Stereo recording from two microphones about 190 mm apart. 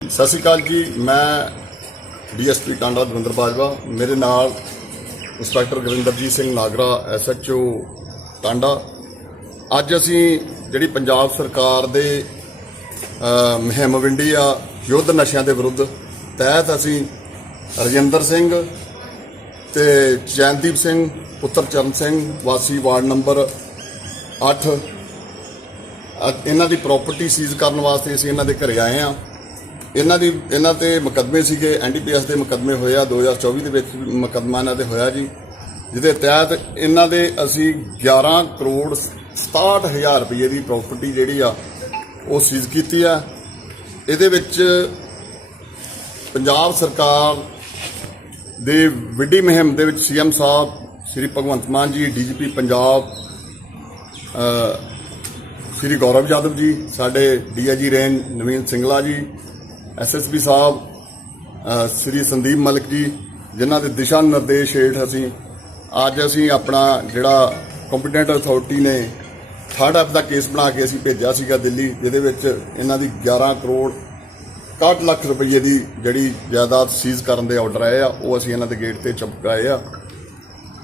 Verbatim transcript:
ਸਤਿ ਸ਼੍ਰੀ ਅਕਾਲ ਜੀ, ਮੈਂ D S P Tanda Davinder Bajwa, ਮੇਰੇ ਨਾਲ inspector Gurinderjit Singh Nagra S H O Tanda. ਅੱਜ ਅਸੀਂ ਜਿਹੜੀ ਪੰਜਾਬ ਸਰਕਾਰ ਦੇ ਮੁਹਿੰਮ ਵਿੰਡੀ ਆ ਯੁੱਧ ਨਸ਼ਿਆਂ ਦੇ ਵਿਰੁੱਧ ਤਹਿਤ ਅਸੀਂ ਰਜਿੰਦਰ ਸਿੰਘ ਤੇ ਚੈਨਦੀਪ ਸਿੰਘ ਪੁੱਤਰ ਚਰਨ ਸਿੰਘ ਵਾਸੀ ਵਾਰਡ ਨੰਬਰ ਅੱਠ ਇਹਨਾਂ ਦੀ ਪ੍ਰੋਪਰਟੀ ਸੀਜ਼ ਕਰਨ ਵਾਸਤੇ ਅਸੀਂ ਇਹਨਾਂ ਦੇ ਘਰੇ ਆਏ ਹਾਂ। ਇਹਨਾਂ ਦੀ ਇਹਨਾਂ ਤੇ ਮੁਕੱਦਮੇ ਸੀਗੇ, ਐਨ ਡੀ ਪੀ ਐਸ ਦੇ ਮੁਕੱਦਮੇ ਹੋਏ ਆ, ਦੋ ਹਜ਼ਾਰ ਚੌਵੀ ਦੇ ਵਿੱਚ ਮੁਕੱਦਮਾ ਇਹਨਾਂ ਤੇ ਹੋਇਆ ਜੀ, ਜਿਹਦੇ ਤਹਿਤ ਇਹਨਾਂ ਦੇ ਅਸੀਂ ਗਿਆਰਾਂ ਕਰੋੜ ਸਤਾਹਠ ਹਜ਼ਾਰ ਰੁਪਏ ਦੀ ਪ੍ਰੋਪਰਟੀ ਜਿਹੜੀ ਆ ਉਹ ਸੀਜ਼ ਕੀਤੀ ਆ। ਇਹਦੇ ਵਿੱਚ ਪੰਜਾਬ ਸਰਕਾਰ ਦੇ ਵੱਡੀ ਮੁਹਿੰਮ ਦੇ ਵਿੱਚ ਸੀ ਐਮ ਸਾਹਿਬ ਸ਼੍ਰੀ ਭਗਵੰਤ ਮਾਨ ਜੀ, ਡੀ ਜੀ ਪੀ ਪੰਜਾਬ ਸ਼੍ਰੀ ਗੌਰਵ ਯਾਦਵ ਜੀ, ਸਾਡੇ ਡੀ ਆਈ ਜੀ ਰੇਂਜ ਨਵੀਨ ਸਿੰਗਲਾ ਜੀ, ਐਸ ਐਸ ਪੀ ਸਾਹਿਬ ਸ਼੍ਰੀ ਸੰਦੀਪ ਮਲਿਕ ਜੀ, ਜਿਨ੍ਹਾਂ ਦੇ ਦਿਸ਼ਾ ਨਿਰਦੇਸ਼ ਹੇਠ ਅਸੀਂ ਅੱਜ ਅਸੀਂ ਆਪਣਾ ਜਿਹੜਾ ਕੰਪੀਟੈਂਟ ਅਥਾਰਟੀ ਨੇ ਥਰਡ ਐਫ ਦਾ ਕੇਸ ਬਣਾ ਕੇ ਅਸੀਂ ਭੇਜਿਆ ਸੀਗਾ ਦਿੱਲੀ, ਜਿਹਦੇ ਵਿੱਚ ਇਹਨਾਂ ਦੀ ਗਿਆਰਾਂ ਕਰੋੜ ਇਕਾਹਠ ਲੱਖ ਰੁਪਏ ਦੀ ਜਿਹੜੀ ਜਾਇਦਾਦ ਸੀਜ਼ ਕਰਨ ਦੇ ਆਰਡਰ ਆਏ ਆ, ਉਹ ਅਸੀਂ ਇਹਨਾਂ ਦੇ ਗੇਟ ਤੇ ਚੁਪਕਾਏ ਆ।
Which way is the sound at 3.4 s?
10° left (ahead or behind).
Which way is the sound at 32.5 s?
10° left (ahead or behind).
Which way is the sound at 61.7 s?
10° left (ahead or behind).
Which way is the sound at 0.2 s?
10° left (ahead or behind).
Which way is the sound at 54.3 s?
10° left (ahead or behind).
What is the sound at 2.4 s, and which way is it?
A man's voice, 30° left (ahead or behind).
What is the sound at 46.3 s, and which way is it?
A man's voice, 10° left (ahead or behind).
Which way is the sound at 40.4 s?
15° left (ahead or behind).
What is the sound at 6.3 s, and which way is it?
A man's voice, 10° left (ahead or behind).